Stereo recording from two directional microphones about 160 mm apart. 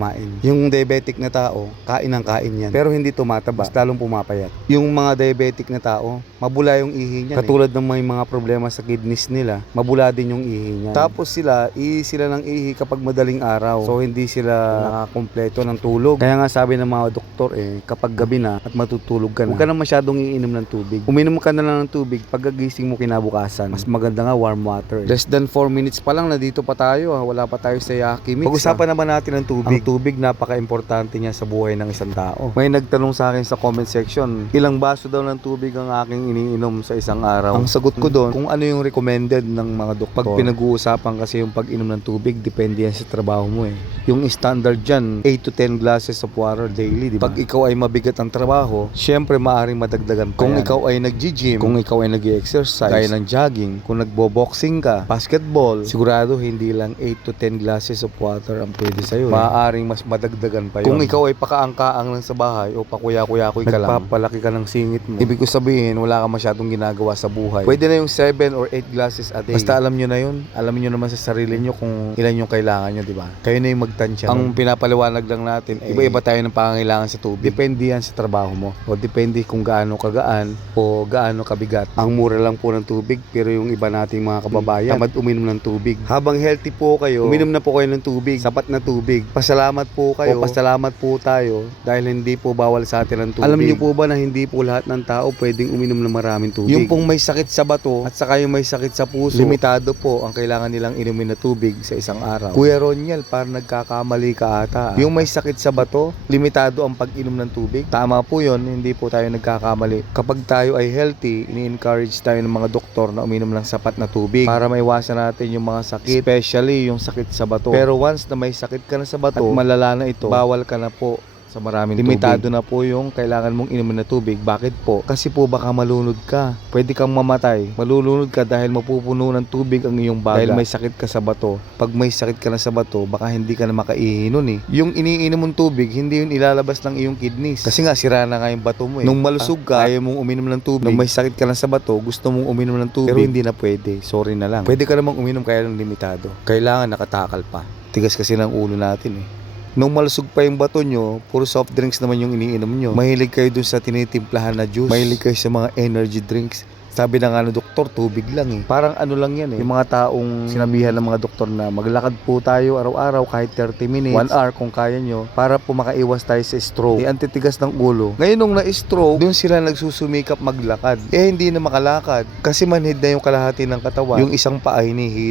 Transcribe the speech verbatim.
Yung diabetic na tao, kain ng kain yan, pero hindi tumataba, mas lalong pumapayat. Yung mga diabetic na tao, mabula yung ihi niyan. Katulad eh. ng may mga problema sa kidneys nila, mabula din yung ihi niyan. Tapos sila, ihi sila ng ihi kapag madaling araw. So hindi sila nakakompleto ng tulog. Kaya nga sabi ng mga doktor eh, kapag gabi na at matutulog ka na, huwag ka na masyadong iinom ng tubig. Uminom ka na lang ng tubig pagkagising mo kinabukasan. Mas maganda nga warm water. Less than four minutes pa lang na dito pa tayo ha. Wala pa tayo sa Yaki Mix. Pag-usapan naman natin ng tubig. Ang tubig napaka-importante niya sa buhay ng isang tao. May nagtanong sa akin sa comment section, ilang baso daw ng tubig ang aking iniinom sa isang araw. Ang sagot ko doon, kung ano yung recommended ng mga doktor. Pag pinag-uusapan kasi yung pag-inom ng tubig, depende yan sa trabaho mo eh. Yung standard dyan, eight to ten glasses of water daily, diba? Pag ikaw ay mabigat ang trabaho, syempre maaaring madagdagan pa. Kung yan. Ikaw ay nag-gym, kung ikaw ay nag-exercise, kaya ng jogging, kung nagbo-boxing ka, basketball, sigurado hindi lang eight to ten glasses of water ang pwede sa'yo. Eh. Maaaring mas madagdagan pa yun. Kung ikaw ay pakaangkaang lang sa bahay o pakuya-kuya-kuy ka lang, nagpapalaki ka ng singit mo, ibig ko sabihin, wala ka masyadong ginagawa sa buhay. Pwede na yung seven or eight glasses a day. Basta alam nyo na yun. Alam nyo naman sa sarili nyo kung ilan yung kailangan nyo, diba? Kayo na yung magtansya. Ang pinapaliwanag lang natin, eh, iba-iba tayo ng pangangailangan sa tubig. Depende yan sa trabaho mo. O depende kung gaano kagaan o gaano kabigat. Ang mura lang po ng tubig, pero yung iba nating mga kababayan, tamad uminom ng tubig. Habang healthy po kayo, uminom na po kayo ng tubig, sapat na tubig. Pasalamat po kayo, o pasalamat po tayo dahil hindi po bawal sa atin ang tubig. Alam niyo po ba na hindi po lahat ng tao pwedeng uminom ng maraming tubig? Yung pong may sakit sa bato at saka yung may sakit sa puso, limitado po ang kailangan nilang inumin na tubig sa isang araw. Kuya Roniel, parang nagkakamali ka ata. Yung may sakit sa bato, limitado ang pag-inom ng tubig. Tama po yun, hindi po tayo nagkakamali. Kapag tayo ay healthy, ini-encourage tayo ng mga doktor na uminom ng sapat na tubig para maiwasan natin yung mga sakit, especially yung sakit sa bato. Pero once na may sakit ka na sa bato at malala na ito, bawal ka na po sa maraming limitado tubig. Na po yung kailangan mong inumin na tubig. Bakit po? Kasi po baka malunod ka. Pwede kang mamatay. Malulunod ka dahil mapupuno ng tubig ang iyong baga. Dahil may sakit ka sa bato. Pag may sakit ka na sa bato, baka hindi ka na makaihi nun eh. Yung iniinom mong tubig, hindi yun ilalabas ng iyong kidneys. Kasi nga, sira na nga yung bato mo eh. Nung malusog ka, ayaw mong uminom ng tubig. Nung may sakit ka na sa bato, gusto mong uminom ng tubig. Pero hindi na pwede. Sorry na lang. Pwede ka namang uminom kaya lang limitado. Kailangan nakatakal pa. Tigas kasi ng ulo natin eh. Nung malusog pa yung bato nyo, puro soft drinks naman yung iniinom nyo. Mahilig kayo dun sa tinitimplahan na juice. Mahilig kayo sa mga energy drinks. Sabi na nga ng doktor, tubig lang eh. Parang ano lang yan eh. Yung mga taong sinabihan ng mga doktor na maglakad po tayo araw-araw kahit thirty minutes, one hour kung kaya nyo, para po makaiwas tayo sa stroke. Eh, antitigas ng ulo. Ngayon nung na-stroke, dun sila nagsusumikap maglakad. Eh, hindi na makalakad. Kasi manhid na yung kalahati ng katawan. Yung isang paa hinihila.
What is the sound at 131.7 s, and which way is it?
Speech, 10° right (ahead or behind).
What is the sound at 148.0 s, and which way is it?
Speech, 5° right (ahead or behind).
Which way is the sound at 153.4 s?
5° right (ahead or behind).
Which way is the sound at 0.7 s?
15° right (ahead or behind).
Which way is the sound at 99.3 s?
20° right (ahead or behind).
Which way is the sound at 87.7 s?
10° right (ahead or behind).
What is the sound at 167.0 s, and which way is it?
Speech, centre (ahead or behind).